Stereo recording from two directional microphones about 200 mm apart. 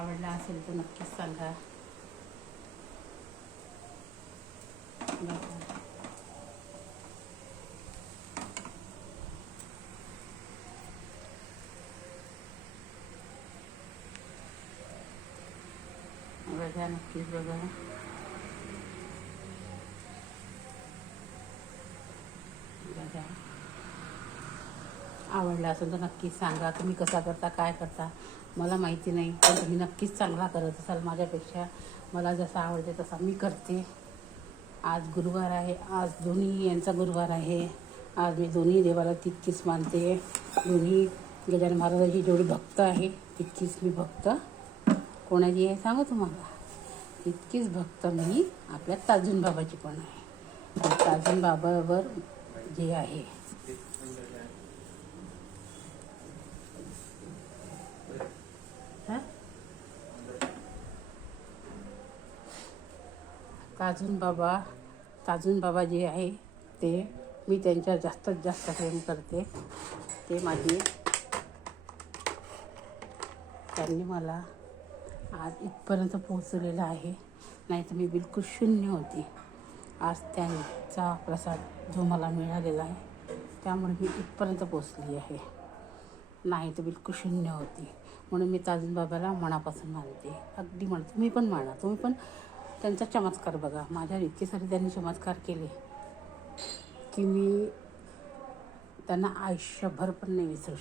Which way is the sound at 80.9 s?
10° left (ahead or behind).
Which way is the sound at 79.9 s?
10° left (ahead or behind).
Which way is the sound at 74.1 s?
20° left (ahead or behind).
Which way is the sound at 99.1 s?
20° left (ahead or behind).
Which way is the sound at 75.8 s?
20° left (ahead or behind).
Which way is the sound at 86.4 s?
10° left (ahead or behind).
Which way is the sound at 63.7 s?
5° left (ahead or behind).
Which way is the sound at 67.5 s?
10° left (ahead or behind).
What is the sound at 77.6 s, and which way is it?
A woman's voice, 5° left (ahead or behind).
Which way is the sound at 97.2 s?
10° left (ahead or behind).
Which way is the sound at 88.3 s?
10° left (ahead or behind).